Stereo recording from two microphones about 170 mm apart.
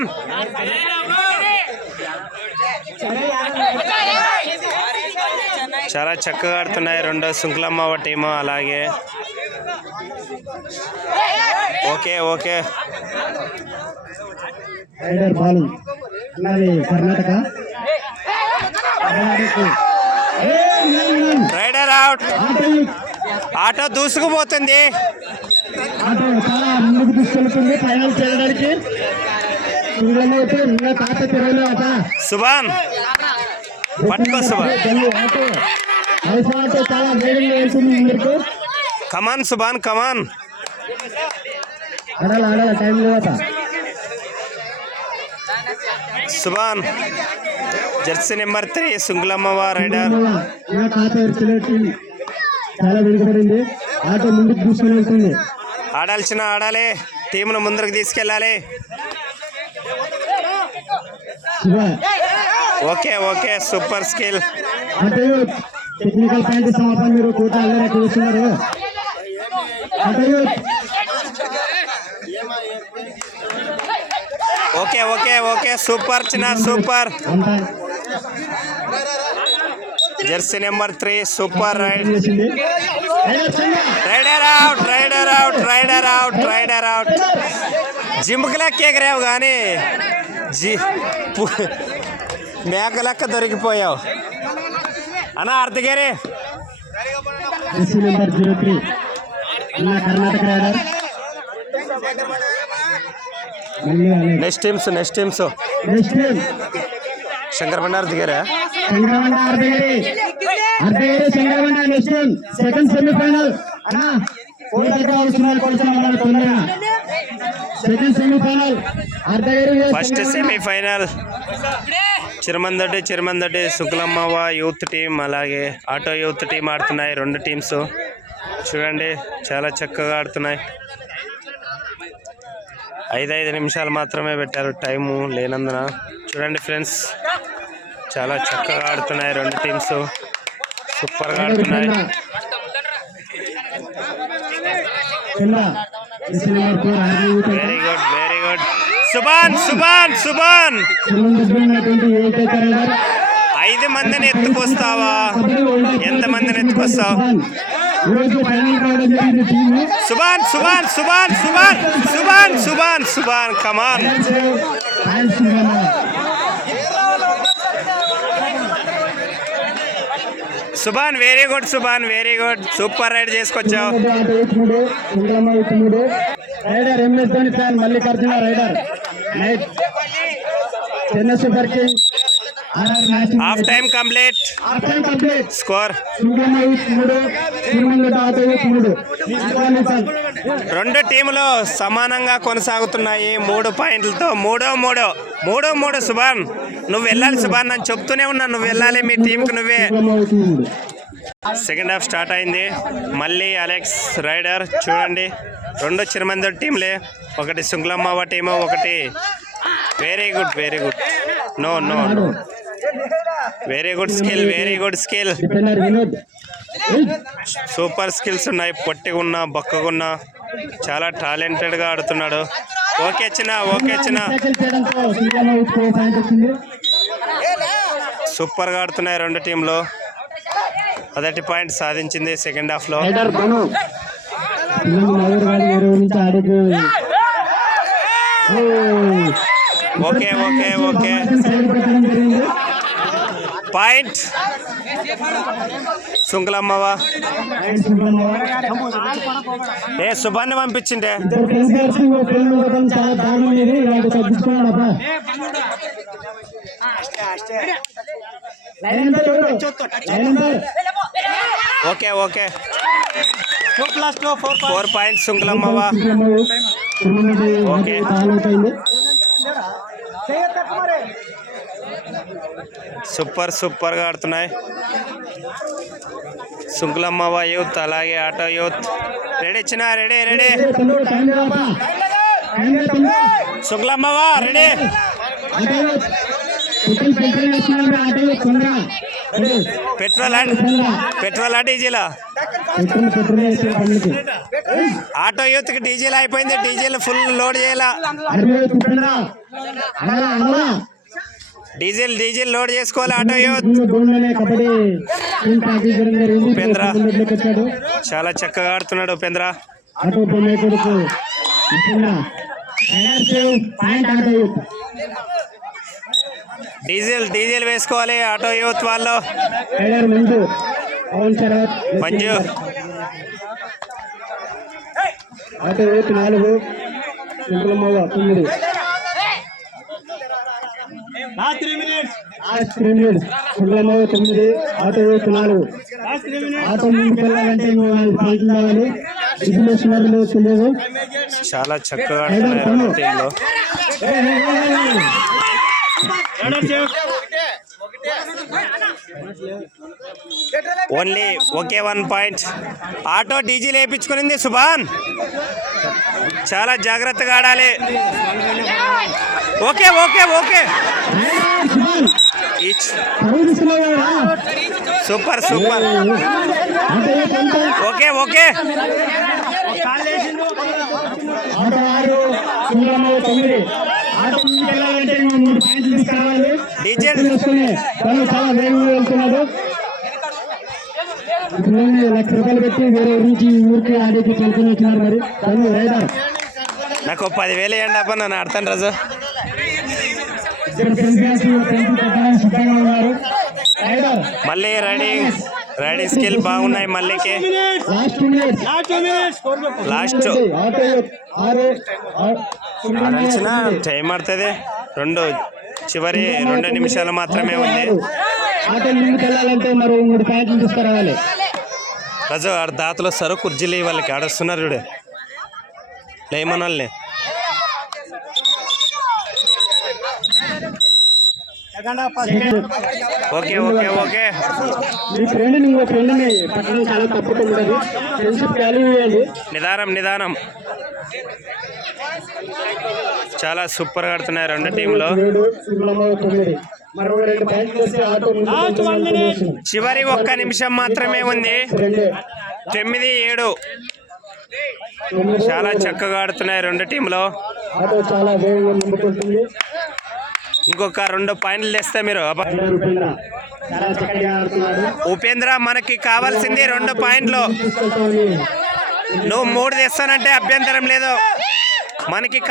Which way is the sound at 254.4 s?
55° right (ahead or behind).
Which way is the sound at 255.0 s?
85° left.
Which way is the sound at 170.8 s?
10° left (ahead or behind).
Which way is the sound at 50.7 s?
55° right (ahead or behind).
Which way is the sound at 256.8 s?
75° left (ahead or behind).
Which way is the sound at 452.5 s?
40° right (ahead or behind).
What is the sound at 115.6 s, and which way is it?
A man's voice, 45° right (ahead or behind).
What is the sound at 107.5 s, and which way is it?
Speech, 5° right (ahead or behind).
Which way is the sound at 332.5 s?
60° right (ahead or behind).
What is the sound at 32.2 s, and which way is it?
Speech, 15° left (ahead or behind).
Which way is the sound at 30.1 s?
65° right (ahead or behind).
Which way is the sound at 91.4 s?
25° left (ahead or behind).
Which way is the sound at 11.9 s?
15° left (ahead or behind).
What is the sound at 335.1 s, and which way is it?
A man's voice, 30° right (ahead or behind).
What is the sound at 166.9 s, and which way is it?
Chatter, 40° left (ahead or behind).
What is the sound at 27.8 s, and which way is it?
A man's voice, 55° right (ahead or behind).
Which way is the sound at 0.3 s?
35° left (ahead or behind).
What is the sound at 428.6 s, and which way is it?
A man's voice, 40° right (ahead or behind).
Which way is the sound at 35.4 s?
75° left (ahead or behind).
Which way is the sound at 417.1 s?
30° right (ahead or behind).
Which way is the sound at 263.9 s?
25° right (ahead or behind).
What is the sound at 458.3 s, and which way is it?
Chatter, 65° right (ahead or behind).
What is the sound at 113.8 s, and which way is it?
A man's voice, 45° right (ahead or behind).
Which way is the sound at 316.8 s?
15° left (ahead or behind).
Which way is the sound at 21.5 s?
15° left (ahead or behind).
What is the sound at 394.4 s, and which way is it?
Speech, 10° left (ahead or behind).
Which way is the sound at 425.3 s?
45° right (ahead or behind).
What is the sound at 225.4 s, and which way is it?
Speech, 45° right (ahead or behind).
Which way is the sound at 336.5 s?
55° right (ahead or behind).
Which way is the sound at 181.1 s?
60° right (ahead or behind).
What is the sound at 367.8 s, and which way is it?
Speech, 15° left (ahead or behind).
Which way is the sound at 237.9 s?
45° left (ahead or behind).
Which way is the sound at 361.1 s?
65° right (ahead or behind).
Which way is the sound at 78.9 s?
70° left (ahead or behind).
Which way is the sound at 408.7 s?
55° right (ahead or behind).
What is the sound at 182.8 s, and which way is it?
A man's voice, 35° right (ahead or behind).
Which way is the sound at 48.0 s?
15° left (ahead or behind).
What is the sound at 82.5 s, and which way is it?
Chatter, 60° left (ahead or behind).